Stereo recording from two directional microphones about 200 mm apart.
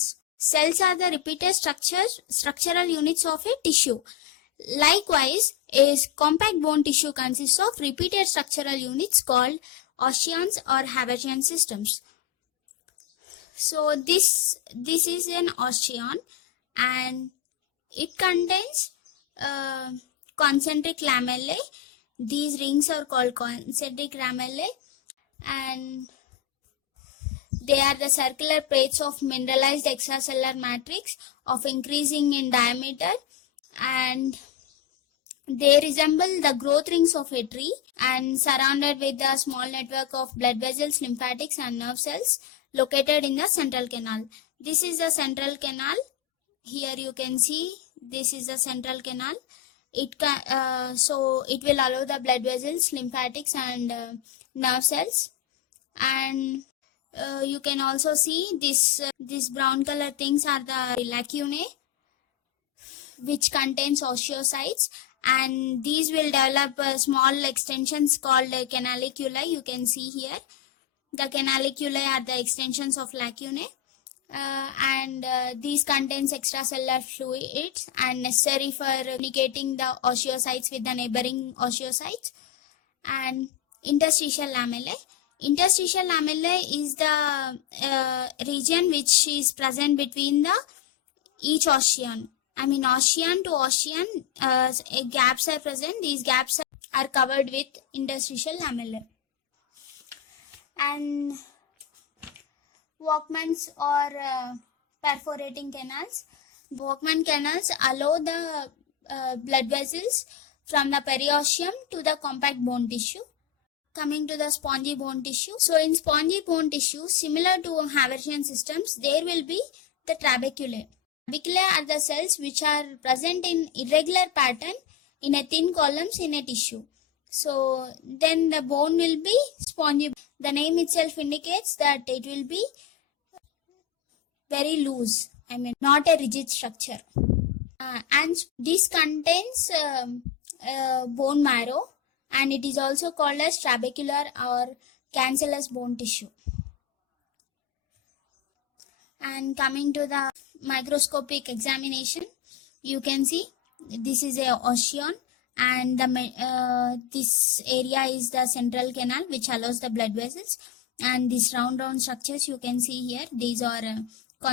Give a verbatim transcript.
Cells are the repeated structures, structural units of a tissue. Likewise, a compact bone tissue consists of repeated structural units called Ossians or Haversian systems. So this, this is an Ossian and it contains uh, concentric lamellae. These rings are called concentric lamellae and they are the circular plates of mineralized extracellular matrix of increasing in diameter, and they resemble the growth rings of a tree and surrounded with a small network of blood vessels, lymphatics and nerve cells located in the central canal. This is the central canal. Here you can see this is the central canal. It can, uh, so it will allow the blood vessels, lymphatics and uh, nerve cells. And uh, you can also see this, uh, this brown color things are the lacunae, which contains osteocytes, and these will develop uh, small extensions called uh, canaliculi. You can see here the canaliculi are the extensions of lacunae, uh, and uh, these contains extracellular fluids and necessary for communicating the osteocytes with the neighboring osteocytes. And interstitial lamellae. Interstitial lamellae is the uh, region which is present between the each ostian. I mean, ostian to ostian, uh, gaps are present. These gaps are covered with interstitial lamellae. And Volkmann's or uh, perforating canals. Volkmann canals allow the uh, blood vessels from the periosteum to the compact bone tissue. Coming to the spongy bone tissue. So in spongy bone tissue, similar to Haversian systems, there will be the trabeculae. Trabeculae are the cells which are present in irregular pattern in a thin columns in a tissue. So then the bone will be spongy. The name itself indicates that it will be very loose. I mean, not a rigid structure. Uh, and this contains um, uh, bone marrow, and it is also called as trabecular or cancellous bone tissue. And coming to the microscopic examination, you can see this is a ostian, and the uh, this area is the central canal which allows the blood vessels, and these round round structures you can see here, these are uh,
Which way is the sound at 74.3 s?
40° left (ahead or behind).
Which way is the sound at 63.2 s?
40° left (ahead or behind).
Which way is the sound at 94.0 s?
45° left (ahead or behind).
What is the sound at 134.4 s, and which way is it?
A woman's voice, 40° left (ahead or behind).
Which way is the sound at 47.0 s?
50° left (ahead or behind).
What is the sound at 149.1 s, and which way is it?
Speech, 45° left (ahead or behind).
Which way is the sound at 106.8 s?
45° left (ahead or behind).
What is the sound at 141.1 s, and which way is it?
A woman's voice, 30° left (ahead or behind).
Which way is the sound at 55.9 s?
40° left (ahead or behind).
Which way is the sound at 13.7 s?
50° left (ahead or behind).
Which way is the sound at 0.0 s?
45° left (ahead or behind).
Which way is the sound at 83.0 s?
40° left (ahead or behind).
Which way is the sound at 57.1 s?
50° left (ahead or behind).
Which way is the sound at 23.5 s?
50° left (ahead or behind).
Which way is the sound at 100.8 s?
15° left (ahead or behind).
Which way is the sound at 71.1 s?
50° left (ahead or behind).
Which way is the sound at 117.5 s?
40° left (ahead or behind).